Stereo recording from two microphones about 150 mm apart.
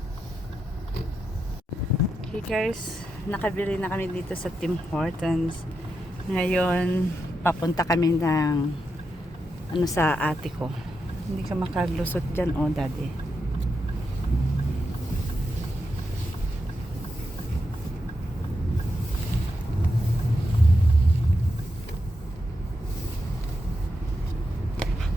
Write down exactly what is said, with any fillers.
Okay guys, nakabili na kami dito sa Tim Hortons. Ngayon, papunta kami ng ano sa ate ko. Hindi ka makalusot dyan, oh daddy.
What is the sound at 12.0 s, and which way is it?
Speech, 15° left (ahead or behind).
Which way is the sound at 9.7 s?
25° left (ahead or behind).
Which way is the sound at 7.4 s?
25° left (ahead or behind).